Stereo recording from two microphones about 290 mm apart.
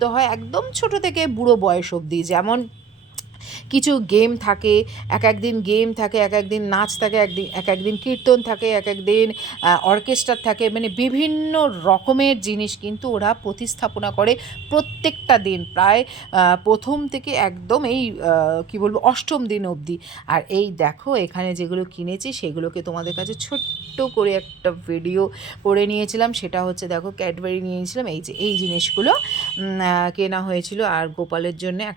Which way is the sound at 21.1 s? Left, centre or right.
Right.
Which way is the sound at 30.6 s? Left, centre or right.
Centre.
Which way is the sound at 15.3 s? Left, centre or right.
Centre.